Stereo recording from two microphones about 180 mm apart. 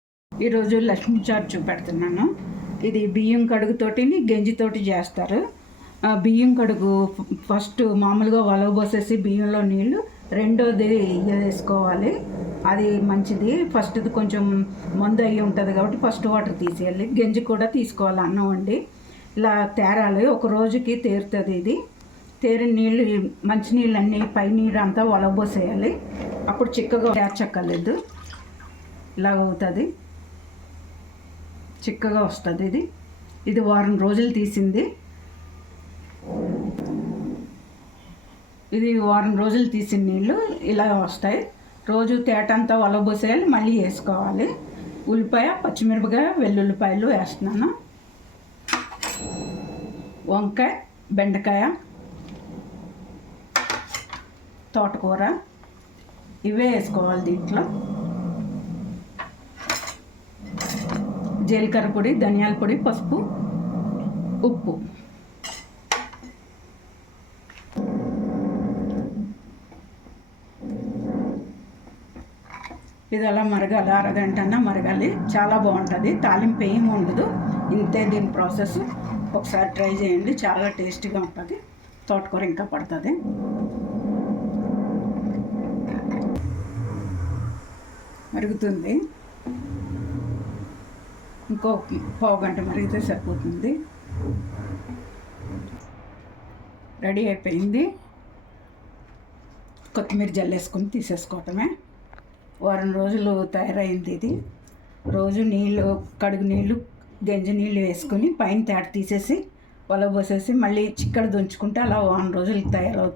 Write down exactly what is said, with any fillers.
ఈరోజు లక్ష్మీ చాట్ చూపెడుతున్నాను. ఇది బియ్యం కడుగుతోటి గంజితోటి చేస్తారు. బియ్యం కడుగు ఫస్ట్ మామూలుగా వలవబోసేసి బియ్యంలో నీళ్ళు, రెండోది వేసుకోవాలి. అది మంచిది. ఫస్ట్ది కొంచెం మందు అయ్యి ఉంటుంది కాబట్టి ఫస్ట్ వాటర్ తీసేయాలి. గంజి కూడా తీసుకోవాలి అన్నం వండి. ఇలా తేరాలి. ఒక రోజుకి తేరుతుంది. ఇది తేరిన నీళ్ళు మంచినీళ్ళు అన్నీ పై నీరు అంతా వలవబోసేయాలి. అప్పుడు చిక్కగా తేర్చక్కర్లేదు. ఇలా అవుతుంది, చిక్కగా వస్తుంది. ఇది ఇది వారం రోజులు తీసింది. ఇది వారం రోజులు తీసిన నీళ్ళు ఇలా వస్తాయి. రోజు తేటంతా వలబోసేయాలి, మళ్ళీ వేసుకోవాలి. ఉల్లిపాయ, పచ్చిమిరపకాయ, వెల్లుల్లిపాయలు వేస్తున్నాను. వంకాయ, బెండకాయ, తోటకూర ఇవే వేసుకోవాలి. దీంట్లో జీలకర్ర పొడి, ధనియాల పొడి, పసుపు, ఉప్పు. ఇది అలా మరగాలి, అరగంట అన్నా మరగాలి. చాలా బాగుంటుంది. తాలింపు ఏమి ఉండదు, ఇంతే దీని ప్రాసెస్. ఒకసారి ట్రై చేయండి, చాలా టేస్టీగా ఉంటుంది. తోటకూర ఇంకా పడుతుంది. మరుగుతుంది. ఇంకో పావు గంట మరిగితే సరిపోతుంది. రెడీ అయిపోయింది. కొత్తిమీర జల్లేసుకొని తీసేసుకోవటమే. వారం రోజులు తయారైంది. ఇది రోజు నీళ్ళు, కడుగు నీళ్ళు, గంజి నీళ్ళు వేసుకొని పైన తేట తీసేసి వలబోసేసి మళ్ళీ చిక్కడి దుంచుకుంటే అలా వారం రోజులు తయారవుతుంది.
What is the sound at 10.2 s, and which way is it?
A woman's voice, 70° left (ahead or behind).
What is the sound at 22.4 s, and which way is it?
Speech, 75° left (ahead or behind).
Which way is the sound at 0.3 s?
90° left.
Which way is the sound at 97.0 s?
80° left.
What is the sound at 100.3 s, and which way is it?
Speech, 80° left.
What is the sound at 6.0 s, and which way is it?
A woman's voice, 75° left (ahead or behind).